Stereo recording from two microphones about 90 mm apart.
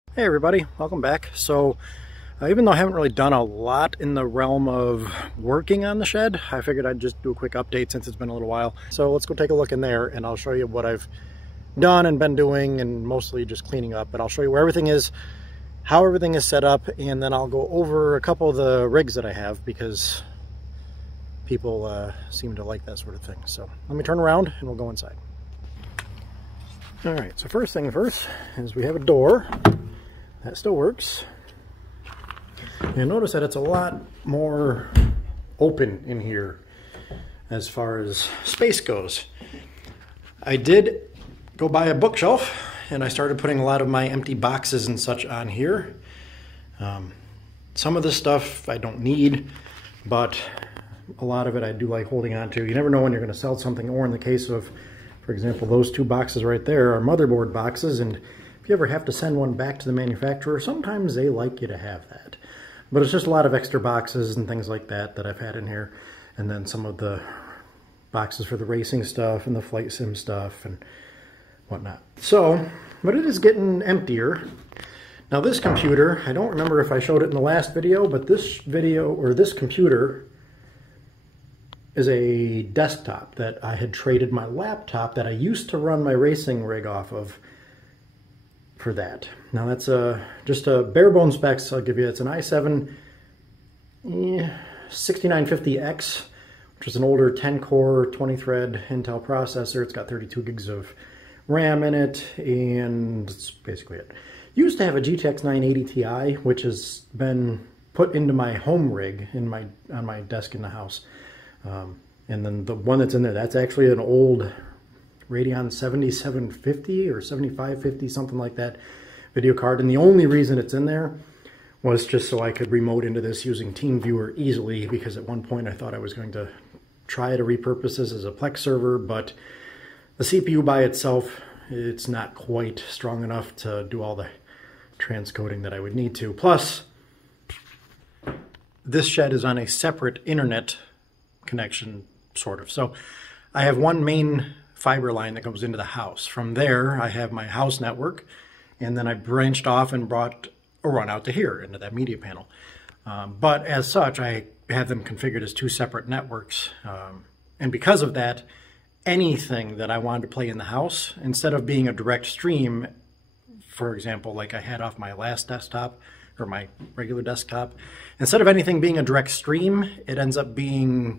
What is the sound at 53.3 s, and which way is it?
Speech, 45° right (ahead or behind).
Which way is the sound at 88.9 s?
45° right (ahead or behind).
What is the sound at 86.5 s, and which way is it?
Speech, 35° right (ahead or behind).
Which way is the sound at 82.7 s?
65° right (ahead or behind).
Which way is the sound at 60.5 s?
55° right (ahead or behind).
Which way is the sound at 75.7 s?
40° right (ahead or behind).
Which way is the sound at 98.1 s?
45° right (ahead or behind).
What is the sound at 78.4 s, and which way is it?
Speech, 40° right (ahead or behind).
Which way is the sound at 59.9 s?
35° right (ahead or behind).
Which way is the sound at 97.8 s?
25° right (ahead or behind).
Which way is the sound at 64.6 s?
50° right (ahead or behind).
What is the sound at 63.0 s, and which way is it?
Speech, 60° right (ahead or behind).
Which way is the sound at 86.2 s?
45° right (ahead or behind).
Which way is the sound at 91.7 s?
45° right (ahead or behind).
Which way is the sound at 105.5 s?
50° right (ahead or behind).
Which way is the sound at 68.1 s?
50° right (ahead or behind).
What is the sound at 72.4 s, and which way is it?
Speech, 35° right (ahead or behind).